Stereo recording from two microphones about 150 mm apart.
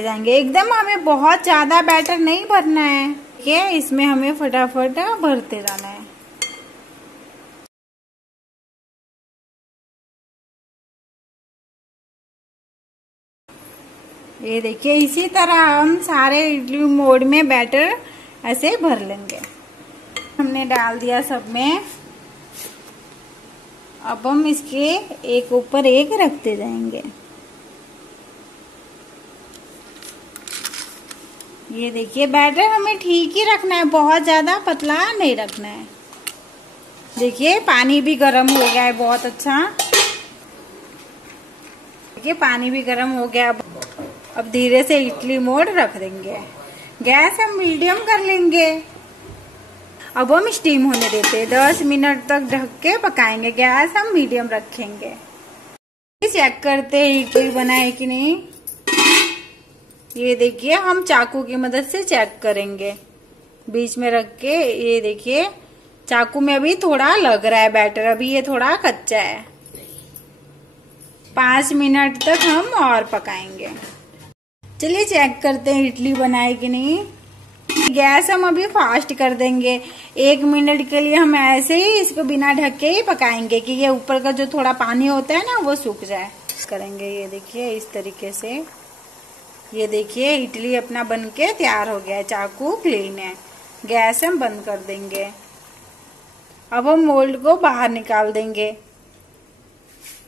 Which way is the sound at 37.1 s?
Centre (ahead or behind).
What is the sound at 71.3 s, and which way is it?
A woman's voice, centre (ahead or behind).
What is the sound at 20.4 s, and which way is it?
Dishes, 15° left (ahead or behind).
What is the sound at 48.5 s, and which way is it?
A woman's voice, 5° right (ahead or behind).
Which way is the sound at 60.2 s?
5° right (ahead or behind).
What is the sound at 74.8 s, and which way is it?
A woman's voice, centre (ahead or behind).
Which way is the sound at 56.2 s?
5° right (ahead or behind).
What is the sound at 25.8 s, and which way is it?
A woman's voice, 10° left (ahead or behind).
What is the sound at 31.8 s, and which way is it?
Speech, 10° left (ahead or behind).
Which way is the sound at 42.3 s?
15° right (ahead or behind).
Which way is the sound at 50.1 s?
10° right (ahead or behind).